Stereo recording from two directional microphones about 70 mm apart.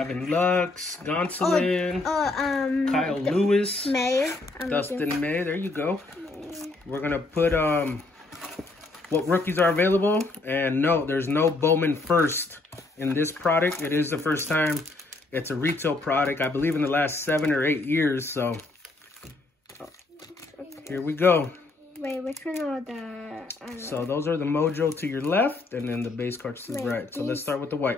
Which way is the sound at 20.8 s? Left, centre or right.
Left.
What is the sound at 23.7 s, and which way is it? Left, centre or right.
Speech, left.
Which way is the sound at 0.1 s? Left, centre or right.
Left.